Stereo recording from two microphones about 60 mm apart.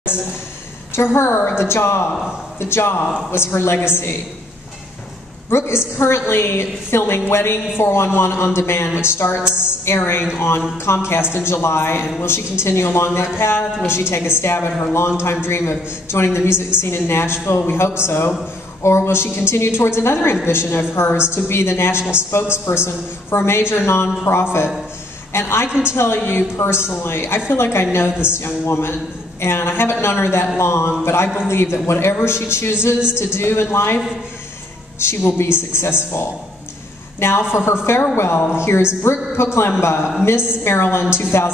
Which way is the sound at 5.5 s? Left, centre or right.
Left.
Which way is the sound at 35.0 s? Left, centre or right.
Left.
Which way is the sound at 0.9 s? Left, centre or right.
Left.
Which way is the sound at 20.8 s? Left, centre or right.
Left.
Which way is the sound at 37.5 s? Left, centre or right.
Left.